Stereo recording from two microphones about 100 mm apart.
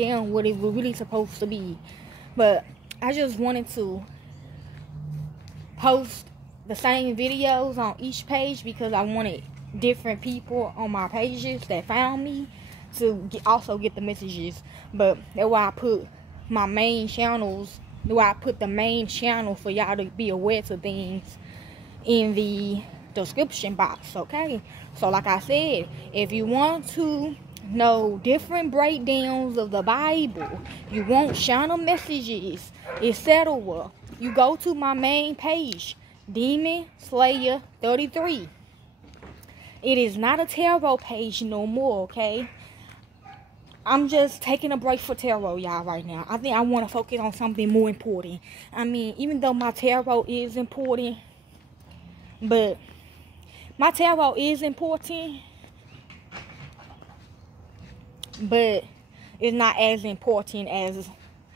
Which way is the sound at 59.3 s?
55° right (ahead or behind).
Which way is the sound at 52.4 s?
50° right (ahead or behind).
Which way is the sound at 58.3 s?
75° right (ahead or behind).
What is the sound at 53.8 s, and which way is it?
Speech, 60° right (ahead or behind).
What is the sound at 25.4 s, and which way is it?
A woman's voice, 50° right (ahead or behind).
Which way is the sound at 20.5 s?
60° right (ahead or behind).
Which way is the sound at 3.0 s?
90° right.